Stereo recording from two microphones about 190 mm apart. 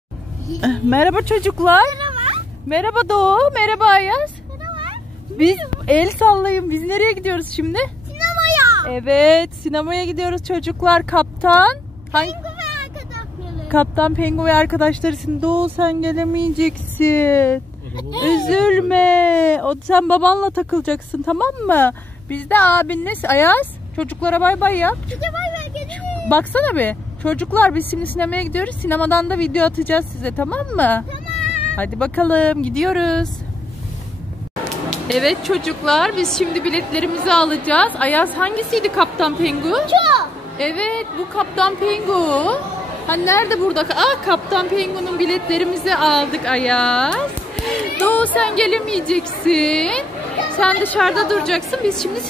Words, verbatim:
Merhaba çocuklar. Merhaba. Merhaba Doğu. Merhaba Ayaz. Merhaba. Biz el sallayın. Biz nereye gidiyoruz şimdi? Sinemaya. Evet, sinemaya gidiyoruz çocuklar. Kaptan. Pengu ve arkadaşları. Kaptan Pengu ve arkadaşları. Doğu sen gelemeyeceksin. Üzülme. O sen babanla takılacaksın, tamam mı? Biz de abinle Ayaz. Çocuklara bay bay yap. Bay bay gelin. Baksana bir. Çocuklar biz şimdi sinemaya gidiyoruz. Sinemadan da video atacağız size, tamam mı? Tamam. Hadi bakalım gidiyoruz. Evet çocuklar biz şimdi biletlerimizi alacağız. Ayaz hangisiydi Kaptan Pengu? Çok. Evet bu Kaptan Pengu. Ha nerede burada? Aa Kaptan Pengu'nun biletlerimizi aldık Ayaz. Doğu sen gelemeyeceksin. Sen dışarıda duracaksın. Biz şimdi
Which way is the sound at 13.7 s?
10° left (ahead or behind).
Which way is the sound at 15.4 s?
10° right (ahead or behind).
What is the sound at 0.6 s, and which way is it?
A woman's voice, 5° left (ahead or behind).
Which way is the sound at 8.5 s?
15° right (ahead or behind).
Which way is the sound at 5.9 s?
5° left (ahead or behind).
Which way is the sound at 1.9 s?
25° right (ahead or behind).